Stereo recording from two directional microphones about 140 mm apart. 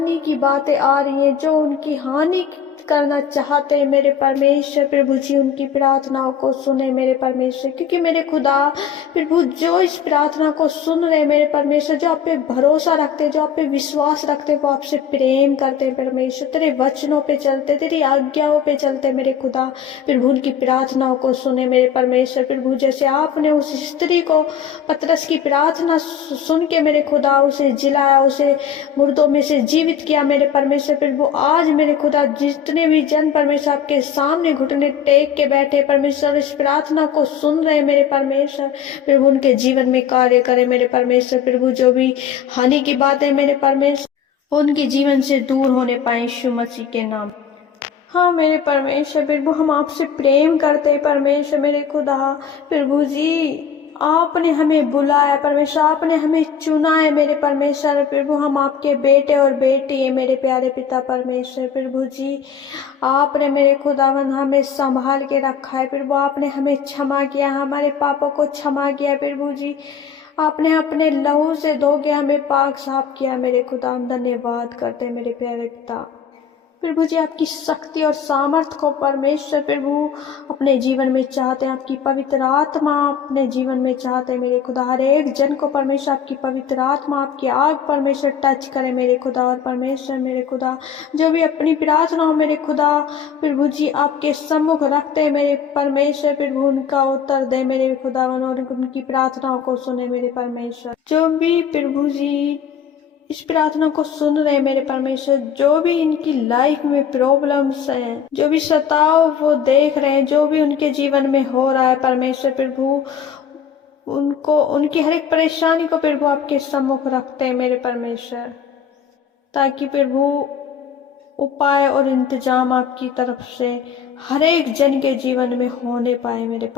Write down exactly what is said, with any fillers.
की बातें आ रही हैं जो उनकी हानि करना चाहते हैं। मेरे परमेश्वर प्रभु जी उनकी प्रार्थनाओं को सुने मेरे परमेश्वर, क्योंकि मेरे खुदा प्रभु जो इस प्रार्थना को सुन रहे मेरे परमेश्वर, जो आप पे भरोसा रखते, जो आप पे विश्वास रखते, वो आपसे प्रेम करते हैं परमेश्वर, तेरे वचनों पे चलते, तेरी आज्ञाओं पे चलते मेरे खुदा प्रभु उनकी प्रार्थनाओं को सुने मेरे परमेश्वर प्रभु। जैसे आपने उस स्त्री को पतरस की प्रार्थना सुन के मेरे खुदा उसे जिलाया, उसे मुर्दों में से जीवित किया मेरे परमेश्वर प्रभु, आज मेरे खुदा जितने भी जन परमेश्वर आपके सामने घुटने टेक के बैठे परमेश्वर इस प्रार्थना को सुन रहे मेरे परमेश्वर प्रभु, उनके जीवन में कार्य करे मेरे परमेश्वर प्रभु। जो भी हानि की बातें मेरे परमेश्वर उनके जीवन से दूर होने पाए यीशु मसीह के नाम। हाँ मेरे परमेश्वर प्रभु, हम आपसे प्रेम करते परमेश्वर मेरे खुदा प्रभु जी, आपने हमें बुलाया परमेश्वर, आपने हमें चुना है मेरे परमेश्वर प्रभु, हम आपके बेटे और बेटी हैं मेरे प्यारे पिता परमेश्वर प्रभु जी। आपने मेरे खुदावन हमें संभाल के रखा है प्रभु, आपने हमें क्षमा किया, हमारे पापों को क्षमा किया प्रभु जी, आपने अपने लहू से धो के हमें पाक साफ किया मेरे खुदा। धन्यवाद करते हैं मेरे प्यारे पिता प्रभु जी, आपकी शक्ति और सामर्थ को परमेश्वर प्रभु अपने जीवन में चाहते हैं, आपकी पवित्र आत्मा अपने जीवन में चाहते हैं मेरे खुदा। हर एक जन को परमेश्वर आपकी पवित्र आत्मा, आपकी आग परमेश्वर टच करे मेरे खुदा। और परमेश्वर मेरे खुदा जो भी अपनी प्रार्थना हो मेरे खुदा प्रभु जी आपके सम्मुख रखते हैं मेरे परमेश्वर प्रभु, उनका उत्तर दे मेरे खुदा और उनकी प्रार्थनाओं को सुने मेरे परमेश्वर। जो भी प्रभु जी इस प्रार्थना को सुन रहे मेरे परमेश्वर, जो भी इनकी लाइफ में प्रॉब्लम्स हैं, जो भी सताव वो देख रहे हैं, जो भी उनके जीवन में हो रहा है परमेश्वर प्रभु, उनको उनकी हर एक परेशानी को प्रभु आपके सम्मुख रखते हैं मेरे परमेश्वर, ताकि प्रभु उपाय और इंतजाम आपकी तरफ से हर एक जन के जीवन में होने पाए मेरे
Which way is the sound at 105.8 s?
35° left (ahead or behind).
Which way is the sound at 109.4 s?
30° left (ahead or behind).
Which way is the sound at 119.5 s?
40° left (ahead or behind).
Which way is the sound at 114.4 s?
35° left (ahead or behind).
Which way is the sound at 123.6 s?
30° left (ahead or behind).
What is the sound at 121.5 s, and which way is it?
A woman's voice, 35° left (ahead or behind).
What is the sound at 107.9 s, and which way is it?
A woman's voice, 35° left (ahead or behind).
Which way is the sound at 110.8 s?
35° left (ahead or behind).